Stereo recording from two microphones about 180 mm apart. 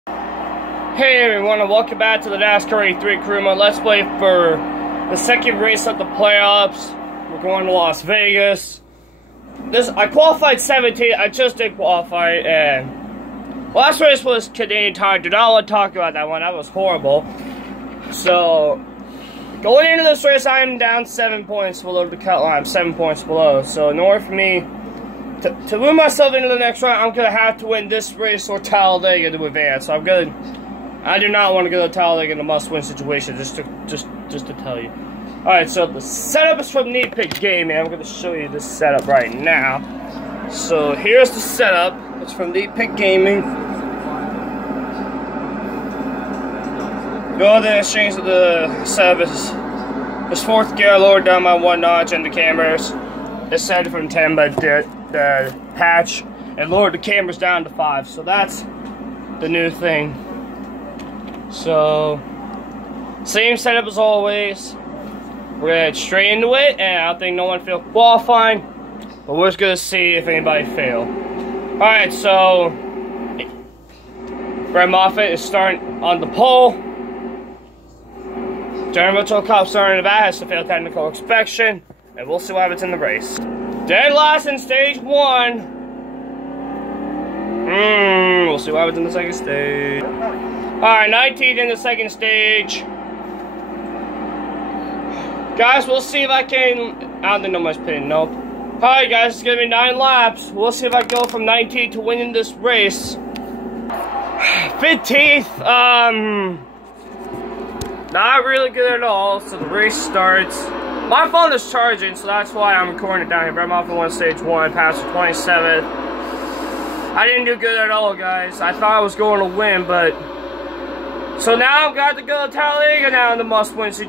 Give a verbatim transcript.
Hey everyone, and welcome back to the NASCAR eighty-three Crew Mode Let's Play for the second race of the playoffs. We're going to Las Vegas. This I qualified seventeenth. I just did qualify, and last race was Canadian Tire. Do not want to talk about that one. That was horrible. So going into this race, I am down seven points below the cut line. I'm seven points below. So in order for me to, to move myself into the next round, I'm gonna have to win this race or Talladega to advance. So I'm gonna. I do not want to go to Talladega in a must-win situation, just to just just to tell you. Alright, so the setup is from Neat Pick Gaming. I'm going to show you this setup right now. So here's the setup. It's from Neat Pick Gaming. Go ahead and change the setup is this fourth gear lowered down by one notch, and the cameras is set from ten by the, the hatch, and lowered the cameras down to five. So that's the new thing. So, same setup as always. We're going to head straight into it, and I don't think no one failed qualifying, but we're just going to see if anybody failed. Alright, so, Brett Moffitt is starting on the pole. Jeremy Mitchell, cop starting in the back, has to fail technical inspection, and we'll see what happens in the race. Dead last in stage one. Hmm, we'll see what happens in the second stage. Alright, nineteenth in the second stage. Guys, we'll see if I can... I don't think nobody's pitting, nope. Alright guys, it's going to be nine laps. We'll see if I go from nineteenth to winning this race. fifteenth, um... not really good at all, so the race starts. My phone is charging, so that's why I'm recording it down here. Brett Moffitt won stage one, passed the twenty-seventh. I didn't do good at all, guys. I thought I was going to win, but... So now I've got to go to Talladega now in the must-win situation.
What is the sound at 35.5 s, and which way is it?
Speech, 15° right (ahead or behind).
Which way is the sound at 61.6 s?
5° right (ahead or behind).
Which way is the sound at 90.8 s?
5° right (ahead or behind).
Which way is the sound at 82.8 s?
45° right (ahead or behind).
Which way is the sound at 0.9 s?
5° right (ahead or behind).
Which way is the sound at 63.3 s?
Centre (ahead or behind).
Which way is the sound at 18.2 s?
15° right (ahead or behind).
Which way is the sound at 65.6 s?
5° right (ahead or behind).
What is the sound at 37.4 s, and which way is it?
Speech, 10° left (ahead or behind).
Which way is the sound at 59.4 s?
5° right (ahead or behind).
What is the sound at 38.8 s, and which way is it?
Speech, centre (ahead or behind).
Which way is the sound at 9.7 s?
15° right (ahead or behind).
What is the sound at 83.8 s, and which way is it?
A man's voice, 5° right (ahead or behind).